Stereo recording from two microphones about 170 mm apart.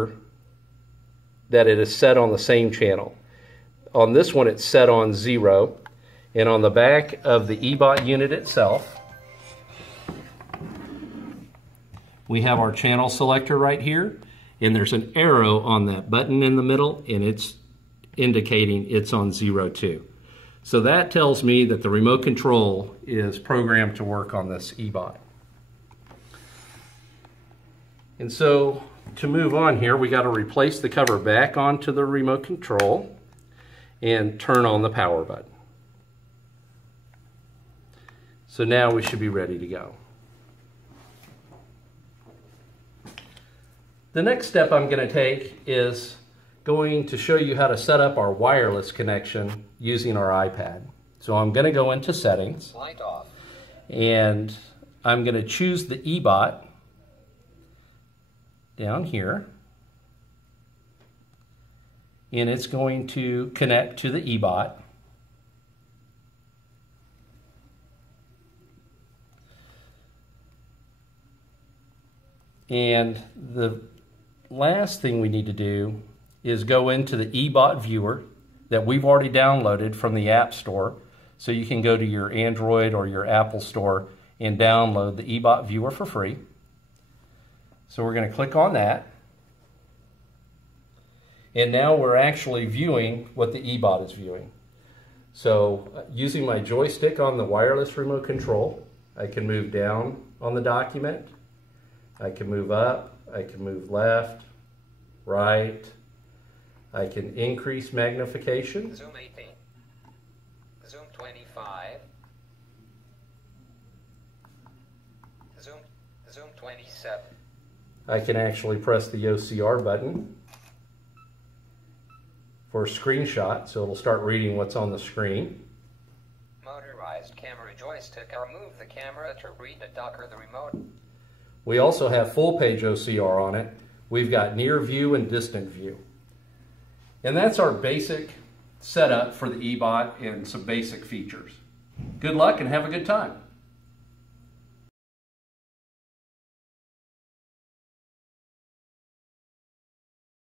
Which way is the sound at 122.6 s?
15° left (ahead or behind).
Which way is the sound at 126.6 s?
Centre (ahead or behind).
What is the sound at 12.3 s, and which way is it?
Speech, 35° left (ahead or behind).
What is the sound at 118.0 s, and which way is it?
Speech, 20° left (ahead or behind).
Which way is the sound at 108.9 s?
Centre (ahead or behind).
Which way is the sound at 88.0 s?
30° left (ahead or behind).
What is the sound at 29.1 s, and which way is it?
Speech, 10° left (ahead or behind).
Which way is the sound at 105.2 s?
15° left (ahead or behind).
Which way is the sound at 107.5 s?
15° left (ahead or behind).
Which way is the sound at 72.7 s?
35° left (ahead or behind).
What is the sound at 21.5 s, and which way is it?
Speech, 40° left (ahead or behind).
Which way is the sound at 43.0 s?
Centre (ahead or behind).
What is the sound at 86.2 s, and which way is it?
Speech, 20° left (ahead or behind).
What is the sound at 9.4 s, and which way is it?
Music, 35° right (ahead or behind).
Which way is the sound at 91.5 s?
35° left (ahead or behind).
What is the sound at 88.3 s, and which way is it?
Speech, 40° left (ahead or behind).